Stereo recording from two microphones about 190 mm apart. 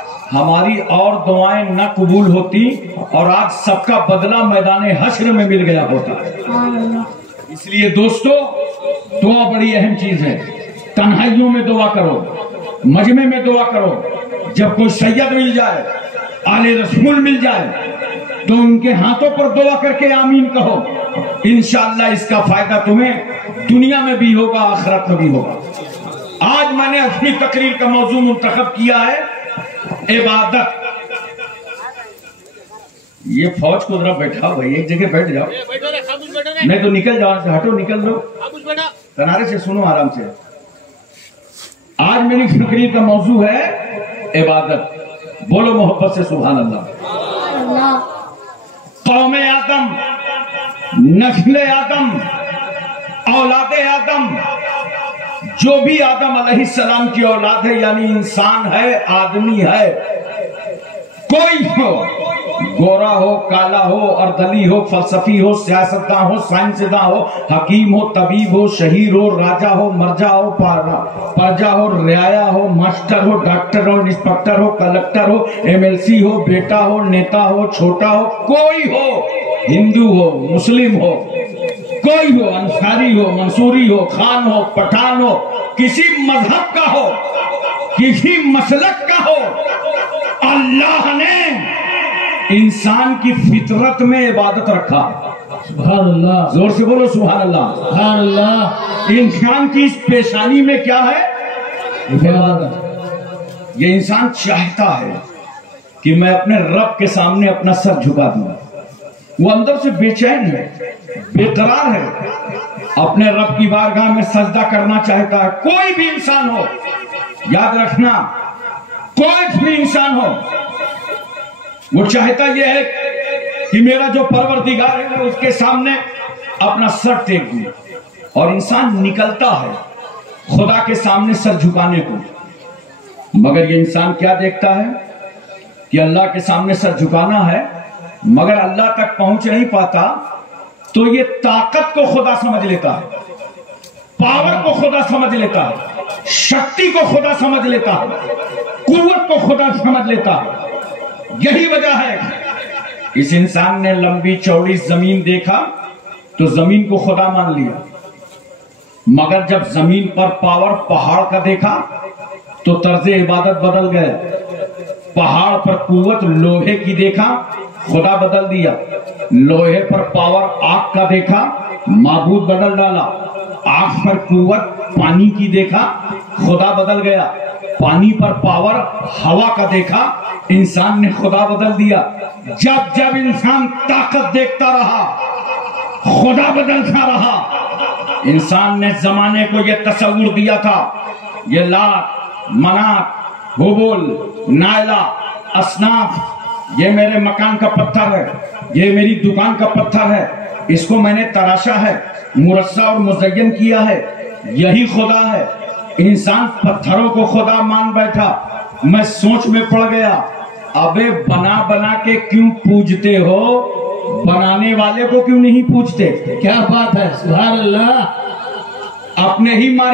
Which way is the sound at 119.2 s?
40° left (ahead or behind).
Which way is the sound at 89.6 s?
40° left (ahead or behind).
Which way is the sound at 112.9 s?
45° left (ahead or behind).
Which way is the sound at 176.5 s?
40° left (ahead or behind).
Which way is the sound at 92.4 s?
40° left (ahead or behind).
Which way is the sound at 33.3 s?
40° left (ahead or behind).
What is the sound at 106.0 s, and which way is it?
A man's voice, 40° left (ahead or behind).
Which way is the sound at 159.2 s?
40° left (ahead or behind).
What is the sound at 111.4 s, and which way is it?
A man's voice, 40° left (ahead or behind).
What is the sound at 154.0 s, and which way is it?
Speech, 40° left (ahead or behind).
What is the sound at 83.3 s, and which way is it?
A man's voice, 40° left (ahead or behind).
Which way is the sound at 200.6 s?
40° left (ahead or behind).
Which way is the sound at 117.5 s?
45° left (ahead or behind).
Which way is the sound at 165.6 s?
40° left (ahead or behind).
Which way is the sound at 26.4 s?
40° left (ahead or behind).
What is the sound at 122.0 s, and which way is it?
A man's voice, 40° left (ahead or behind).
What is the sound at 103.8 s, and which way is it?
A man's voice, 40° left (ahead or behind).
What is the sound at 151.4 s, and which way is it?
A man's voice, 40° left (ahead or behind).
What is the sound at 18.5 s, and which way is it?
A man's voice, 40° left (ahead or behind).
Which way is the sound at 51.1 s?
40° left (ahead or behind).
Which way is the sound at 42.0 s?
40° left (ahead or behind).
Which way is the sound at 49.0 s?
40° left (ahead or behind).